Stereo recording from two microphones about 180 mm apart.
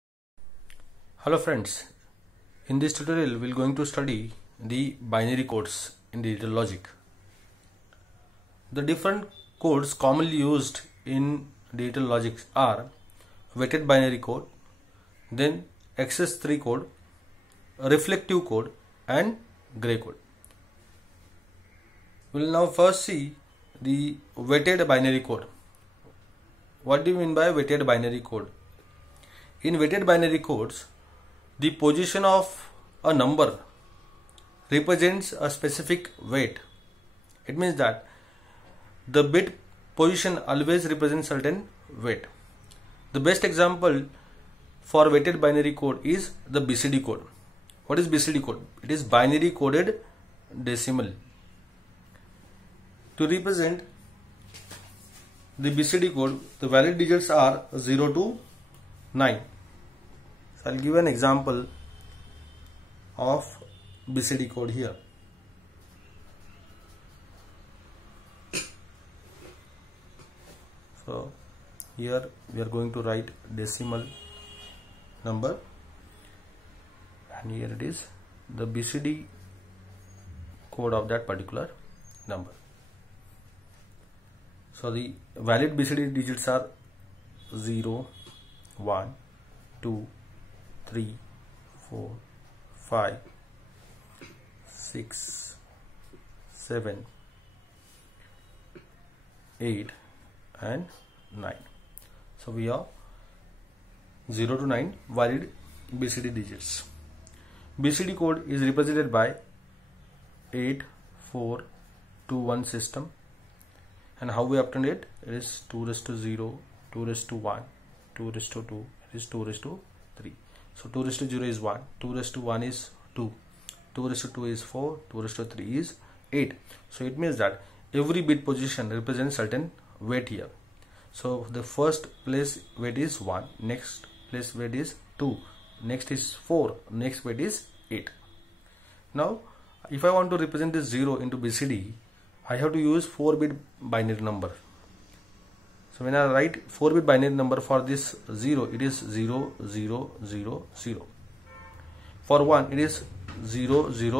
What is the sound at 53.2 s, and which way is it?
Speech, 10° left (ahead or behind).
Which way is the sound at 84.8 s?
10° left (ahead or behind).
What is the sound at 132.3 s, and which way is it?
Speech, 5° left (ahead or behind).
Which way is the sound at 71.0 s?
15° left (ahead or behind).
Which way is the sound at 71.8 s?
15° left (ahead or behind).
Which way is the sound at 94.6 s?
10° left (ahead or behind).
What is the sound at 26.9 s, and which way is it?
A man's voice, centre (ahead or behind).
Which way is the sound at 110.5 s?
10° left (ahead or behind).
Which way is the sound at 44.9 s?
Centre (ahead or behind).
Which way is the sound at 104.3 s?
10° left (ahead or behind).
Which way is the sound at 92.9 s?
10° left (ahead or behind).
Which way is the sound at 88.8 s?
15° left (ahead or behind).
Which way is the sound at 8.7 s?
Centre (ahead or behind).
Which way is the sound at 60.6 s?
15° left (ahead or behind).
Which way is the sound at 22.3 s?
Centre (ahead or behind).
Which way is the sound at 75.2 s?
20° left (ahead or behind).